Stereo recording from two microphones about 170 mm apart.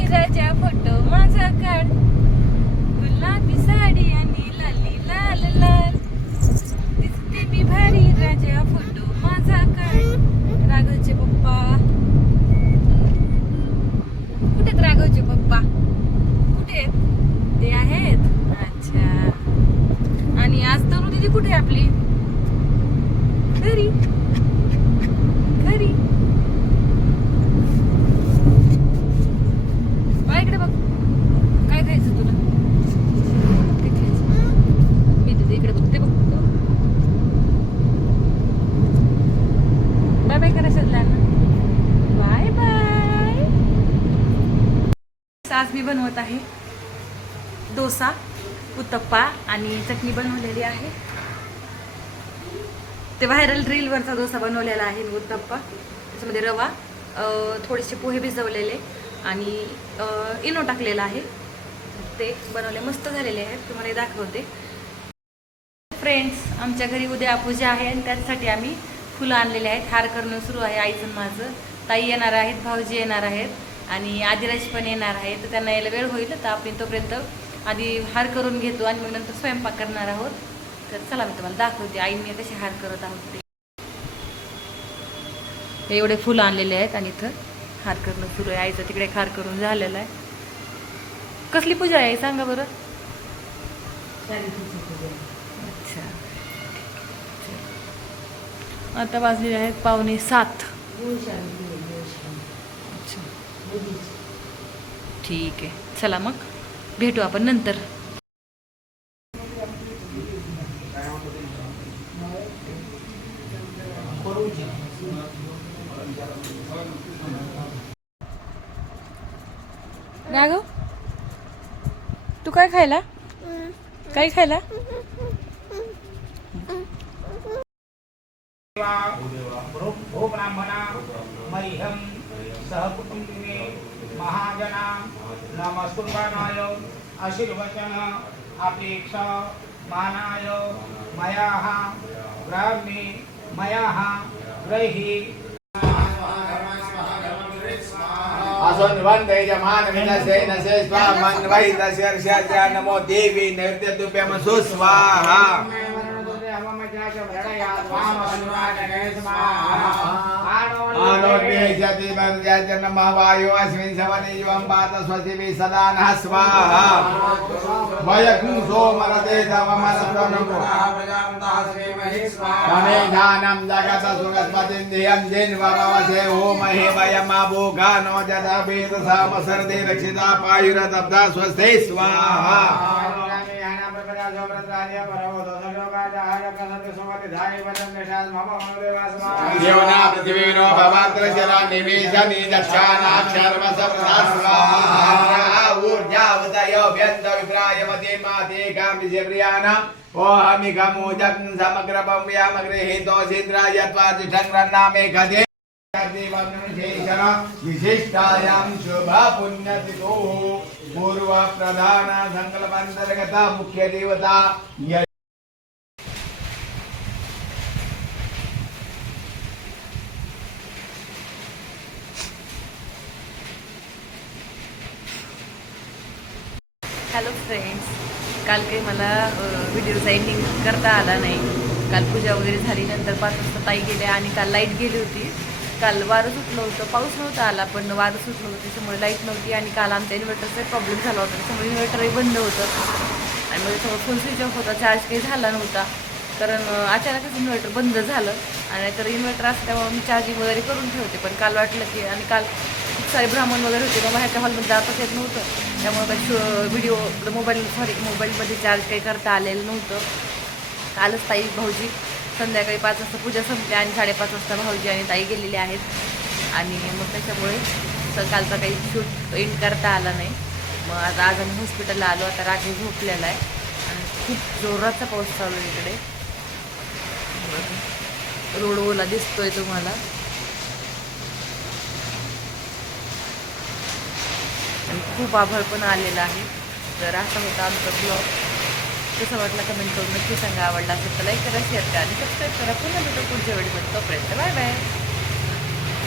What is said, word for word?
राजा photo माझा काढ, गुलाबी साडी आणि लाली लाल लाल, दिसते मी भारी राजा फोटो माझा काढ. राघवचे पप्पा कुठे? राघवचे पप्पा कुठे? ते आहेत. अच्छा. आणि आज तनु दीदी कुठे आपली? घरी. घरी. इकडे बघ, काय खायचं तुला? मी तुझं इकडे बघते बघ. बाय बाय करा सगळ्यांना. Bye bye. आज मी बनवत आहे डोसा, उत्तप्पा आणि चटणी बनवलेली आहे. ते व्हायरल रीलवरचा डोसा बनवलेला आहे उत्तप्पा. त्याच्यामध्ये रवा, थोडेसे पोहे भिजवलेले आणि इनो टाकलेला आहे. ते बनवले, मस्त झालेले आहेत. तुम्हाला दाखवते. फ्रेंड्स, आमच्या घरी उद्या पूजा आहे आणि त्यासाठी आम्ही फुलं आणलेले आहेत. हार करणं सुरू आहे आईचं माझं. ताई येणार आहेत, भाऊजी येणार आहेत आणि आदिराज पण येणार आहेत. तर त्यांना यायला वेळ होईल, तर आपण तोपर्यंत आधी हार करून घेतो आणि मग नंतर स्वयंपाक करणार आहोत. तर चला मी तुम्हाला दाखवते आई मी कसे हार करत आहोत. ते एवढे फुलं आणलेले आहेत आणि इथं हार करणं सुरू आहे. आईचं तिकडे हार करून झालेला आहे. कसली पूजा आहे सांगा बरं? अच्छा. आता वाजलेले आहेत पावणे सात. अच्छा, ठीक आहे. चला मग भेटू आपण नंतर. राघव, तू काय खायला? काय खायला? सहकुटुंबिने महाजना नमस्कुर्वाणाय आशीर्वचन अपेक्षा मानाय मयाः ग्रामे मयाः ग्रही आसन वंदे जमान विनसे नसे स्वामन वहि दशर्षया नमो देवी नैवेद्यभ्यम सुस्वाहा. वायो अस्मिन् सवने युवं पात स्वस्ति सदा नः स्वाहा. वयकुं सोमरते तवमनस्तनं स्वाहा जगत सुगस्पतिं धियं जिन्ववसे होमहे वयमाभोगानो जदभेद सामसर्दे रक्षिता पायुरदब्धा स्वस्ति स्वाहा. देवना पृथ्वीनो भवत्र जला निवेशनि दक्षाना शर्म सप्ता स्वाहा. ऊर्जावतयो व्यन्त विप्रायवते माते गामि जप्रियाना ओहमि गमो जग्न समग्र भव्यामग्रहे दोषेन्द्राय त्वादिषङ्ग्रन्नामे गदे देवमनुशेषण विशिष्टायां शुभ पुण्यतिथो पूर्व प्रधान संकल्पांतर्गत मुख्य देवता. हॅलो फ्रेंड्स, काल काही मला व्हिडिओचा एडिटिंग करता आला नाही. काल पूजा वगैरे झाली, नंतर पाच वाजता ताई गेले आणि काल लाईट गेली होती. काल वारं सुटलं होतं, पाऊस नव्हता आला पण वारं सुटलं होतं, त्याच्यामुळे लाईट नव्हती. आणि काल आमच्या इन्व्हर्टरचा प्रॉब्लेम झाला होता, त्याच्यामुळे इन्व्हर्टरही बंद होतं आणि मग थोडं फोन स्विच ऑफ होता, चार्ज काही झाला नव्हता. कारण अचानकच इन्व्हर्टर बंद झालं आणि तर इन्व्हर्टर असल्यामुळे मी चार्जिंग वगैरे करून ठेवते. पण काल वाटलं की आणि काल खूप सारे ब्राह्मण वगैरे होते, मग ह्याच्या हॉलमध्ये जातच येत नव्हतं. त्यामुळे काही व्हिडिओ मोबाईल सॉरी मोबाईलमध्ये चार्ज काही करता आलेलं नव्हतं. कालच ताई भाऊजी संध्याकाळी पाच वाजता पूजा संपली आणि साडेपाच वाजता भाऊजी आणि ताई गेलेले आहेत. आणि मग त्याच्यामुळे कालचा काही शूट एंड करता आला नाही. मग आता आज आम्ही हॉस्पिटलला आलो. आता राघव झोपलेला आहे आणि खूप जोराचा पाऊस चालू आहे इकडे. रोड ओला दिसतोय तुम्हाला. आणि खूप आभाळ पण आलेला आहे. तर असा होता आमचा ब्लॉग. कसा वाटला कमेंट करून नक्की सांगा. आवडला असेल तर लाईक करा, शेअर करा आणि सबस्क्राईब करा. पुन्हा भेटू पुढच्या व्हिडिओमध्ये. तोपर्यंत बाय बाय.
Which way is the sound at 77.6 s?
5° left (ahead or behind).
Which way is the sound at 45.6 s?
5° left (ahead or behind).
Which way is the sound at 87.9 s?
15° left (ahead or behind).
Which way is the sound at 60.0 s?
5° left (ahead or behind).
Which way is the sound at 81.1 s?
5° left (ahead or behind).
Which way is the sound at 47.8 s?
15° left (ahead or behind).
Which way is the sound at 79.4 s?
Centre (ahead or behind).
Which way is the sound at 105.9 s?
Centre (ahead or behind).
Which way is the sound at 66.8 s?
5° left (ahead or behind).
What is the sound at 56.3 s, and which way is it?
A woman's voice, 5° left (ahead or behind).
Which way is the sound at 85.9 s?
20° left (ahead or behind).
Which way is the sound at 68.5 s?
10° left (ahead or behind).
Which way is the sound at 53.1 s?
15° left (ahead or behind).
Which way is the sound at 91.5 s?
10° left (ahead or behind).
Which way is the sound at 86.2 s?
30° left (ahead or behind).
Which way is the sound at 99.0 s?
Centre (ahead or behind).